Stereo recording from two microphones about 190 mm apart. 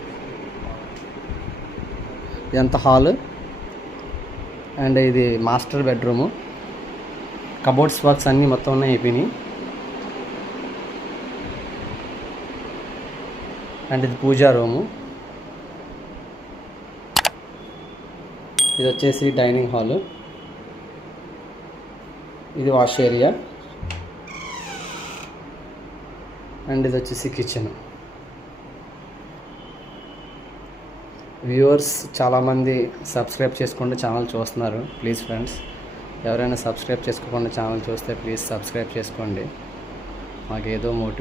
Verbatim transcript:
ఇదంతా hall and ఇది master bedroom. Cupboards works అన్నీ మొత్తం ఉన్నాయి అయిపోయినాయి. అండ్ ఇది పూజా రూము. ఇది వచ్చేసి డైనింగ్ హాలు. ఇది వాష్ ఏరియా అండ్ ఇది వచ్చేసి కిచెన్. వ్యూవర్స్ చాలామంది సబ్స్క్రైబ్ చేసుకుంటే ఛానల్ చూస్తున్నారు. ప్లీజ్ ఫ్రెండ్స్, ఎవరైనా సబ్స్క్రైబ్ చేసుకోకుండా ఛానల్ చూస్తే ప్లీజ్ సబ్స్క్రైబ్ చేసుకోండి. మాకేదో మోటివ్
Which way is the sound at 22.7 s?
25° left (ahead or behind).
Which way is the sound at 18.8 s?
30° left (ahead or behind).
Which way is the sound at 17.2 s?
Centre (ahead or behind).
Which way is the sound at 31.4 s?
15° left (ahead or behind).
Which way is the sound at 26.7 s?
20° left (ahead or behind).